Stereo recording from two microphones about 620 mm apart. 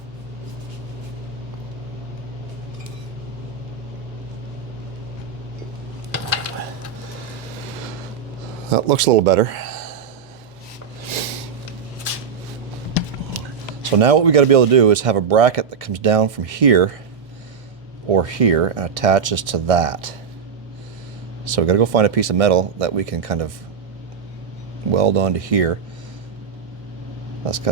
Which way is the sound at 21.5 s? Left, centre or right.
Right.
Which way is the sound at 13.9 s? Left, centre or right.
Right.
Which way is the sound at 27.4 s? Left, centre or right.
Right.